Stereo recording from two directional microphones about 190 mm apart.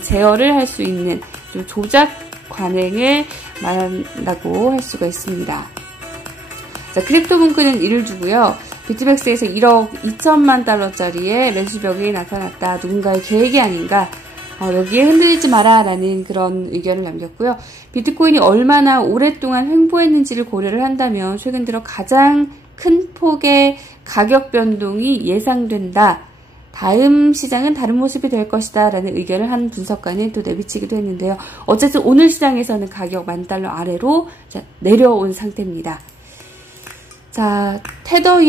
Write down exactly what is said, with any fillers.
제어를 할 수 있는 조작 관행을 말한다고 할 수가 있습니다. 자, 크립토문크는 이를 주고요. 비트맥스에서 일억 이천만 달러짜리의 매수벽이 나타났다. 누군가의 계획이 아닌가. 어, 여기에 흔들리지 마라 라는 그런 의견을 남겼고요. 비트코인이 얼마나 오랫동안 횡보했는지를 고려를 한다면 최근 들어 가장 큰 폭의 가격 변동이 예상된다. 다음 시장은 다른 모습이 될 것이다 라는 의견을 한 분석가는 또 내비치기도 했는데요. 어쨌든 오늘 시장에서는 가격 만 달러 아래로 자, 내려온 상태입니다. 자, 테더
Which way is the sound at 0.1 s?
10° right (ahead or behind).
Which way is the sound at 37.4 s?
15° right (ahead or behind).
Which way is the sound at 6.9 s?
15° right (ahead or behind).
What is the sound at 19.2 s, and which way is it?
A woman's voice, 15° right (ahead or behind).